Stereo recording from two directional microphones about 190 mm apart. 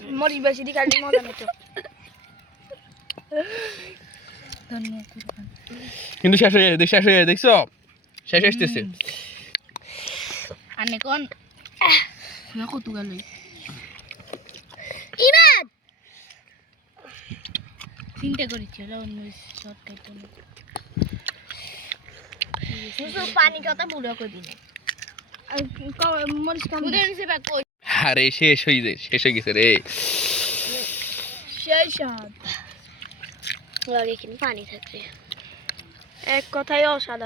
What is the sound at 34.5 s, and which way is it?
Speech, 55° right (ahead or behind).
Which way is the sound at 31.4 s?
50° right (ahead or behind).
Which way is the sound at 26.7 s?
50° right (ahead or behind).